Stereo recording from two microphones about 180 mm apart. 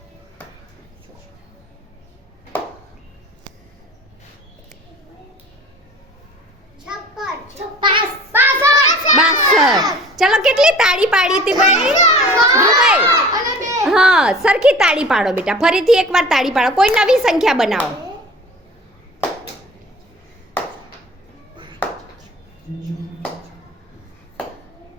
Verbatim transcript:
ચલો કેટલી તાળી પાડી હતી ભાઈ? હા, સરખી તાળી પાડો બેટા. ફરીથી એકવાર તાળી પાડો. કોઈ નવી સંખ્યા બનાવો.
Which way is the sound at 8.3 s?
10° right (ahead or behind).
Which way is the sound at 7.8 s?
25° right (ahead or behind).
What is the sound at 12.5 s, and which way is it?
Children playing, 15° right (ahead or behind).